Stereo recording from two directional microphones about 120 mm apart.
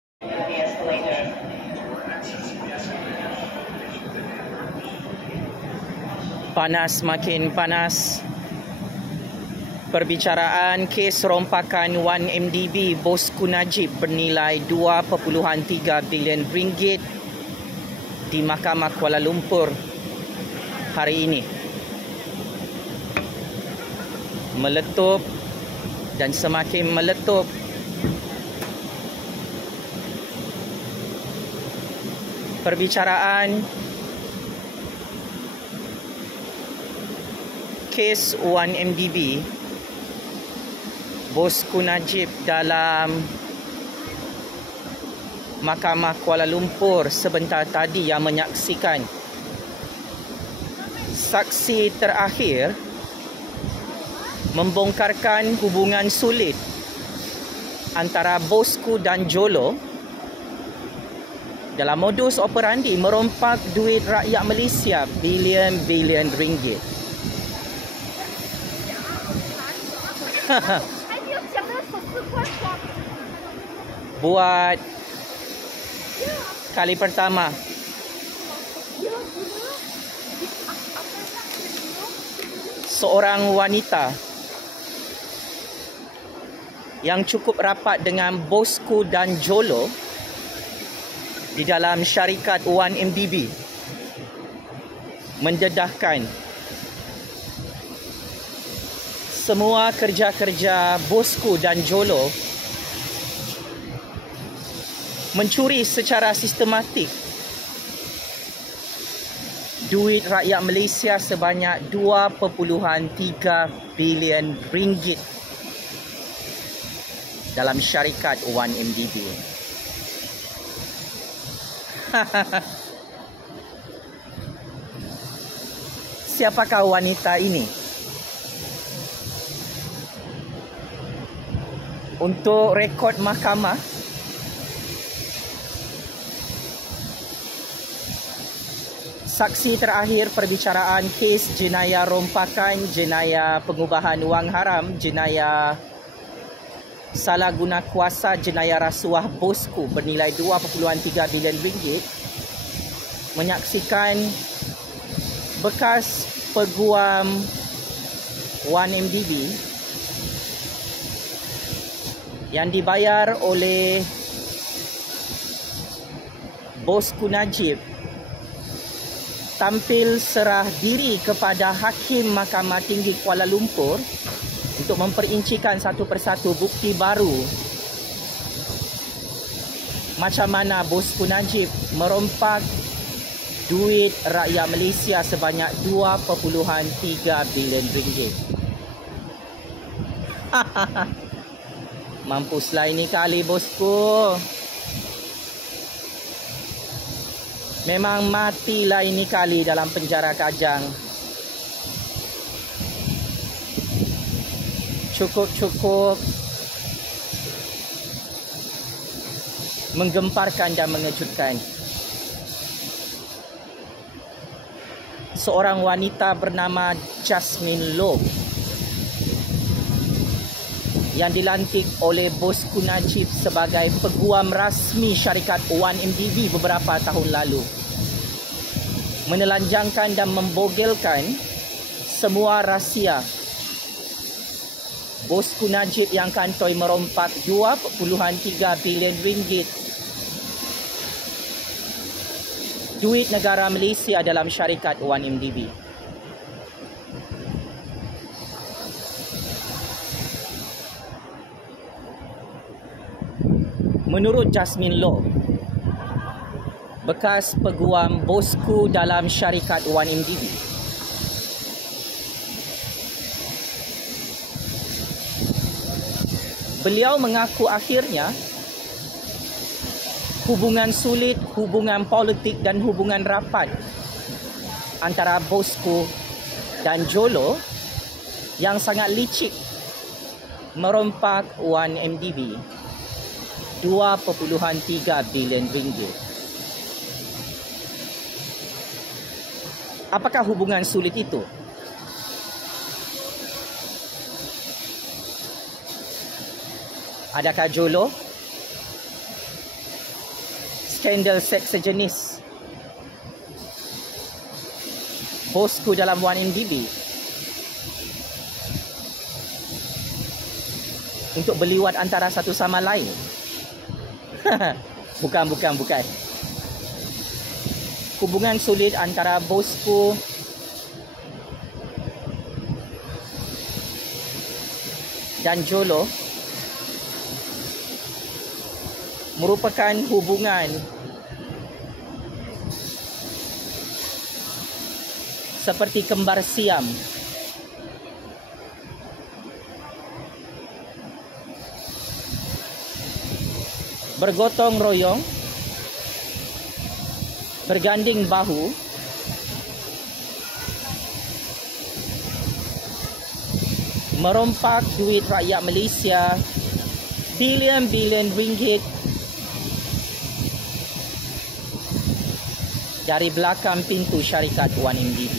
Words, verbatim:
The escalator. Panas makin panas. Perbicaraan kes rompakan satu M D B Bosku Najib bernilai dua perpuluhan tiga bilion ringgit di Mahkamah Kuala Lumpur hari ini meletup dan semakin meletup. Perbicaraan kes satu M D B Bosku Najib dalam Mahkamah Kuala Lumpur sebentar tadi yang menyaksikan saksi terakhir membongkarkan hubungan sulit antara Bosku dan Jolo dalam modus operandi merompak duit rakyat Malaysia bilion-bilion ringgit. Buat kali pertama seorang wanita yang cukup rapat dengan Bosku dan Jolo di dalam syarikat satu M D B mendedahkan semua kerja-kerja Bosku dan Jolo mencuri secara sistematik duit rakyat Malaysia sebanyak dua perpuluhan tiga bilion ringgit dalam syarikat satu M D B. Siapakah wanita ini? Untuk rekod mahkamah, saksi terakhir perbicaraan kes jenayah rompakan, jenayah pengubahan wang haram, jenayah salah guna kuasa, jenayah rasuah Bosku bernilai dua perpuluhan tiga bilion ringgit menyaksikan bekas peguam satu M D B yang dibayar oleh Bosku Najib tampil serah diri kepada Hakim Mahkamah Tinggi Kuala Lumpur untuk memperincikan satu persatu bukti baru macam mana Bosku Najib merompak duit rakyat Malaysia sebanyak dua perpuluhan tiga bilion ringgit. Mampuslay ni kali bosku. Memang matilah ini kali dalam penjara Kajang. Cukup-cukup menggemparkan dan mengejutkan. Seorang wanita bernama Jasmine Loh yang dilantik oleh bosku Najib sebagai peguam rasmi syarikat One M D B beberapa tahun lalu, menelanjangkan dan membogelkan semua rahsia bosku Najib yang kantoi merompak dua perpuluhan tiga bilion ringgit duit negara Malaysia dalam syarikat One M D B. Menurut Jasmine Loh, bekas peguam bosku dalam syarikat One M D B, beliau mengaku akhirnya hubungan sulit, hubungan politik dan hubungan rapat antara bosku dan Jolo yang sangat licik merompak One M D B dua perpuluhan tiga bilion ringgit. Apakah hubungan sulit itu? Adakah Jolo skandal seks sejenis bosku dalam One M D B untuk berliwat antara satu sama lain? Bukan, bukan, bukan. Hubungan sulit antara bosku dan Jolo merupakan hubungan seperti kembar siam. Bergotong royong, berganding bahu, merompak duit rakyat Malaysia bilion-bilion ringgit dari belakang pintu syarikat One M D B.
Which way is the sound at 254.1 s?
40° right (ahead or behind).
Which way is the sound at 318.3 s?
40° right (ahead or behind).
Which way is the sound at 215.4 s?
35° right (ahead or behind).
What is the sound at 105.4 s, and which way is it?
Speech, 35° right (ahead or behind).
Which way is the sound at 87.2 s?
40° right (ahead or behind).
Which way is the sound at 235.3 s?
40° right (ahead or behind).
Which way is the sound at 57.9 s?
30° right (ahead or behind).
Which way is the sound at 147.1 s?
30° right (ahead or behind).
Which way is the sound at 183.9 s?
35° right (ahead or behind).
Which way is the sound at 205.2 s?
35° right (ahead or behind).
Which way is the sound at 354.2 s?
40° right (ahead or behind).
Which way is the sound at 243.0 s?
40° right (ahead or behind).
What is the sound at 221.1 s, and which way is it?
Speech, 35° right (ahead or behind).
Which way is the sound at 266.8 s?
40° right (ahead or behind).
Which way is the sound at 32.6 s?
30° right (ahead or behind).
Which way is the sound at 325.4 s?
35° right (ahead or behind).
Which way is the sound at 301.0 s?
35° right (ahead or behind).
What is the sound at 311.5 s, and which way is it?
Speech, 35° right (ahead or behind).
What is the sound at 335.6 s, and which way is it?
Speech, 40° right (ahead or behind).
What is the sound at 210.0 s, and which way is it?
Speech, 40° right (ahead or behind).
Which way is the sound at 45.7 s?
30° right (ahead or behind).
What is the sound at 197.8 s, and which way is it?
Speech, 40° right (ahead or behind).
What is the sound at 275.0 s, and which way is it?
Speech, 35° right (ahead or behind).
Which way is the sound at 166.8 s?
35° right (ahead or behind).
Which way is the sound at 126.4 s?
25° right (ahead or behind).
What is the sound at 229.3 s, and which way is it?
Speech, 40° right (ahead or behind).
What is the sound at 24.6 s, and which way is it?
Speech, 35° right (ahead or behind).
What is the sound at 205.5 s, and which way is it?
Speech, 40° right (ahead or behind).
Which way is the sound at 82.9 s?
35° right (ahead or behind).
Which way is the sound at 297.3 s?
35° right (ahead or behind).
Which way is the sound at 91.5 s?
25° right (ahead or behind).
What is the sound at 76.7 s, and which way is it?
Speech, 30° right (ahead or behind).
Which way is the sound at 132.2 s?
30° right (ahead or behind).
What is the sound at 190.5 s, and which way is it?
Speech, 35° right (ahead or behind).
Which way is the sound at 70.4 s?
30° right (ahead or behind).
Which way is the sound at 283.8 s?
40° right (ahead or behind).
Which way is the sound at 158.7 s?
35° right (ahead or behind).